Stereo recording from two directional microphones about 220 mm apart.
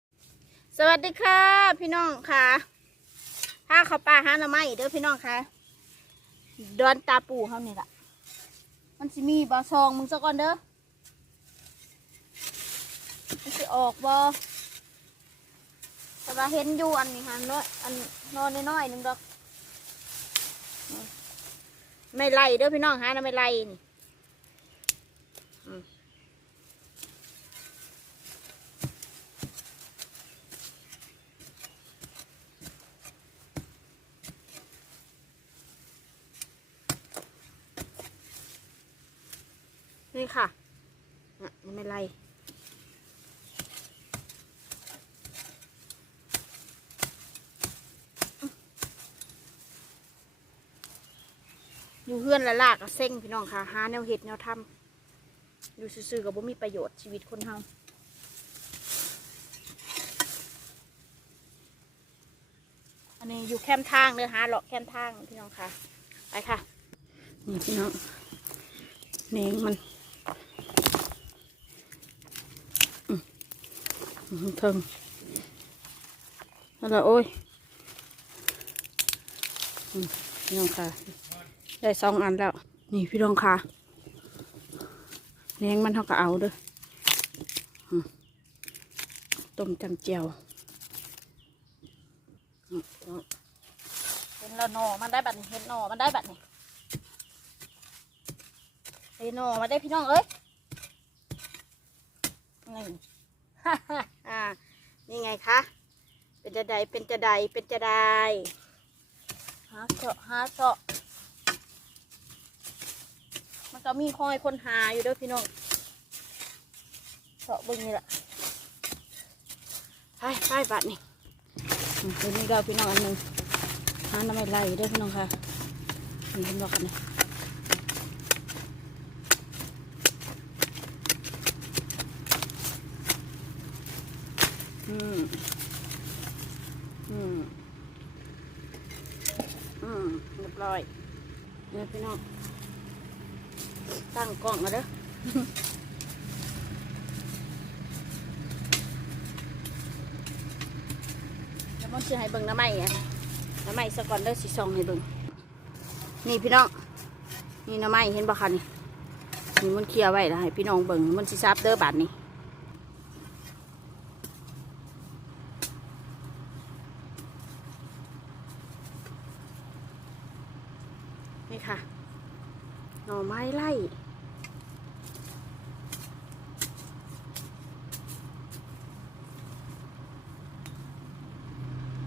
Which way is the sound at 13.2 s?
25° right (ahead or behind).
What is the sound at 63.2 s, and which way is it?
Speech, 10° right (ahead or behind).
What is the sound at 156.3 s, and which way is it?
Speech, 15° right (ahead or behind).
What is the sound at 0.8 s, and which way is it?
Speech, 5° left (ahead or behind).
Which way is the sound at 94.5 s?
5° right (ahead or behind).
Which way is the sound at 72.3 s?
5° left (ahead or behind).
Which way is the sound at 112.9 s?
Centre (ahead or behind).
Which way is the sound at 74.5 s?
5° left (ahead or behind).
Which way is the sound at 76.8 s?
10° left (ahead or behind).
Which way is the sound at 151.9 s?
20° right (ahead or behind).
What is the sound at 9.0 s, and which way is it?
Speech, 10° right (ahead or behind).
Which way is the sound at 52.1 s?
5° right (ahead or behind).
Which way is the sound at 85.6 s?
5° left (ahead or behind).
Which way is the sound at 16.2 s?
Centre (ahead or behind).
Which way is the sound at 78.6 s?
Centre (ahead or behind).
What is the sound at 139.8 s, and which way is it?
Vehicle, 10° left (ahead or behind).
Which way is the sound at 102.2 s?
5° right (ahead or behind).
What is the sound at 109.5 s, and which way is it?
Speech, 5° left (ahead or behind).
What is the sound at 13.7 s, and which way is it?
Speech, 10° right (ahead or behind).